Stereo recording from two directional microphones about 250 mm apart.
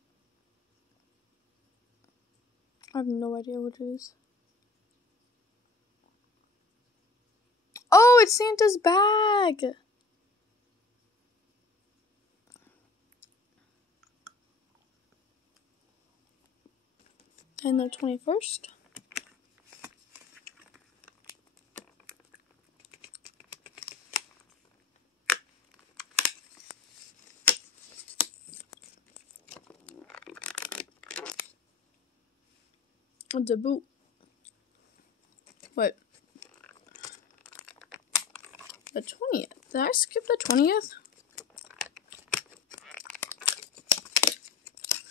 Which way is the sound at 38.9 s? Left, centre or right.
Left.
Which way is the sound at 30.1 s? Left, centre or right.
Centre.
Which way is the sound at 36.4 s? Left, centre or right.
Centre.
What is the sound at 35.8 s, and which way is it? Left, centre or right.
Speech, left.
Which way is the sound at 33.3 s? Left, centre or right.
Left.